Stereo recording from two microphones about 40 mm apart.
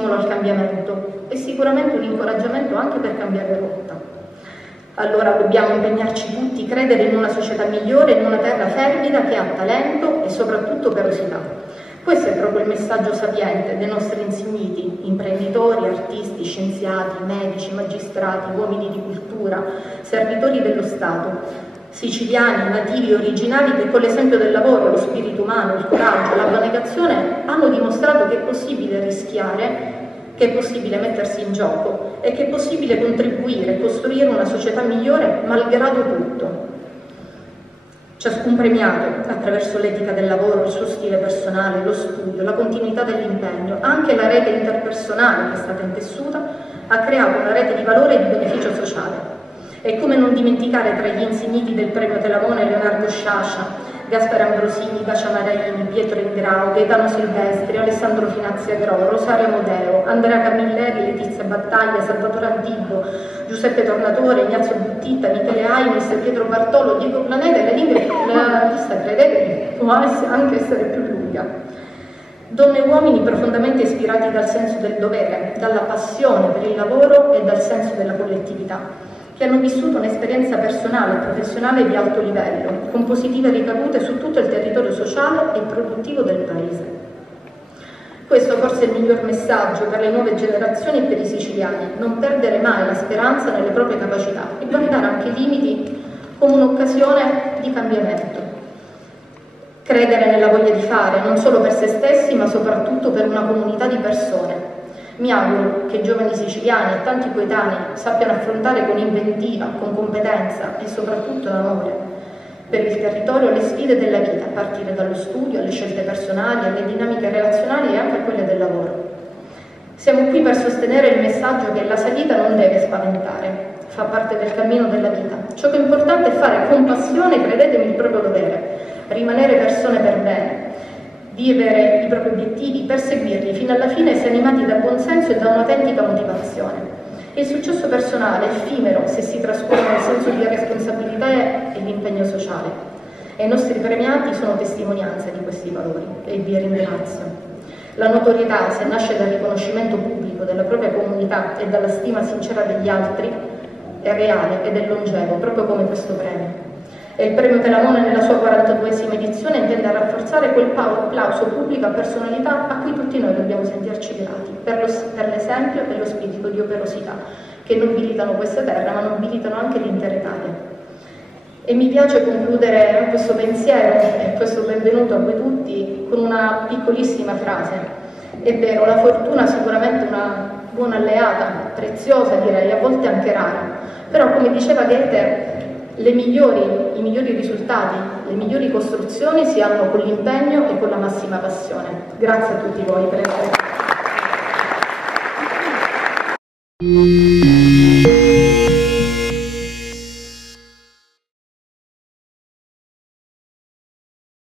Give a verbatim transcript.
al cambiamento e sicuramente un incoraggiamento anche per cambiare rotta. Allora dobbiamo impegnarci tutti, credere in una società migliore, in una terra fervida che ha talento e soprattutto perosità. Questo è proprio il messaggio sapiente dei nostri insigniti, imprenditori, artisti, scienziati, medici, magistrati, uomini di cultura, servitori dello Stato, siciliani, nativi, originali che con l'esempio del lavoro, lo spirito umano, il coraggio, l'abnegazione hanno dimostrato che è possibile rischiare, che è possibile mettersi in gioco e che è possibile contribuire, costruire una società migliore malgrado tutto. Ciascun premiato, attraverso l'etica del lavoro, il suo stile personale, lo studio, la continuità dell'impegno, anche la rete interpersonale che è stata intessuta, ha creato una rete di valore e di beneficio sociale. E come non dimenticare tra gli insigniti del premio Telamone Leonardo Sciascia, Gaspare Ambrosini, Bacia Maraini, Pietro Ingrao, Gaetano Silvestri, Alessandro Finazzi Agro, Rosario Amodeo, Andrea Camilleri, Letizia Battaglia, Salvatore Antibo, Giuseppe Tornatore, Ignazio Buttitta, Michele Aimis, Pietro Bartolo, Diego Planeta, e la lista, credete, può anche essere più lunga. Donne e uomini profondamente ispirati dal senso del dovere, dalla passione per il lavoro e dal senso della collettività, che hanno vissuto un'esperienza personale e professionale di alto livello, con positive ricadute su tutto il territorio sociale e produttivo del Paese. Questo forse è il miglior messaggio per le nuove generazioni e per i siciliani: non perdere mai la speranza nelle proprie capacità e guardare anche i limiti come un'occasione di cambiamento. Credere nella voglia di fare, non solo per se stessi, ma soprattutto per una comunità di persone. Mi auguro che i giovani siciliani e tanti coetanei sappiano affrontare con inventiva, con competenza e soprattutto amore per il territorio le sfide della vita, a partire dallo studio, alle scelte personali, alle dinamiche relazionali e anche a quelle del lavoro. Siamo qui per sostenere il messaggio che la salita non deve spaventare, fa parte del cammino della vita. Ciò che è importante è fare con passione, credetemi, il proprio dovere, rimanere persone per bene, vivere i propri obiettivi, perseguirli fino alla fine se animati da buon senso e da un'autentica motivazione. Il successo personale è effimero se si trasforma nel senso di responsabilità e l'impegno sociale. E i nostri premiati sono testimonianza di questi valori e vi ringrazio. La notorietà, se nasce dal riconoscimento pubblico della propria comunità e dalla stima sincera degli altri, è reale ed è longevo, proprio come questo premio. E il premio Telamone nella sua quarantaduesima edizione intende rafforzare quel applauso pubblico a personalità a cui tutti noi dobbiamo sentirci grati, per, per l'esempio e lo spirito di operosità che nobilitano questa terra ma nobilitano anche l'intera Italia. E mi piace concludere questo pensiero e questo benvenuto a voi tutti con una piccolissima frase. È vero, la fortuna è sicuramente una buona alleata, preziosa direi, a volte anche rara, però come diceva Goethe, le migliori, i migliori risultati, le migliori costruzioni si hanno con l'impegno e con la massima passione. Grazie a tutti voi per essere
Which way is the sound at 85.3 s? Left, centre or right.
Centre.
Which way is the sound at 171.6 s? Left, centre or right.
Centre.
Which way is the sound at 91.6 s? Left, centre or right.
Centre.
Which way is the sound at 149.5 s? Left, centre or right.
Centre.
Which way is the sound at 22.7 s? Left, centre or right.
Centre.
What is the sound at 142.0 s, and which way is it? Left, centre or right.
A woman's voice, centre.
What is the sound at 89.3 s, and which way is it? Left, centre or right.
A woman's voice, centre.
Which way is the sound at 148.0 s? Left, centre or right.
Centre.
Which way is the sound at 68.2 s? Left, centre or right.
Centre.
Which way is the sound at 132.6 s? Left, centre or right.
Centre.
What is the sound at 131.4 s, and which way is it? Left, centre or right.
A woman's voice, centre.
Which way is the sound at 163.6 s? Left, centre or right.
Centre.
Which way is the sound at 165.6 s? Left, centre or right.
Centre.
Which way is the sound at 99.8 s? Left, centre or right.
Centre.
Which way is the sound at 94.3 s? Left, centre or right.
Centre.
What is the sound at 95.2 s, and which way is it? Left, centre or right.
A woman's voice, centre.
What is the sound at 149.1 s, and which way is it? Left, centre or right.
Speech, centre.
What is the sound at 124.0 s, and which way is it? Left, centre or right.
A woman's voice, centre.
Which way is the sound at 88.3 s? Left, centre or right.
Centre.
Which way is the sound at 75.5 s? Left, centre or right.
Centre.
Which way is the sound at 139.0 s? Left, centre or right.
Right.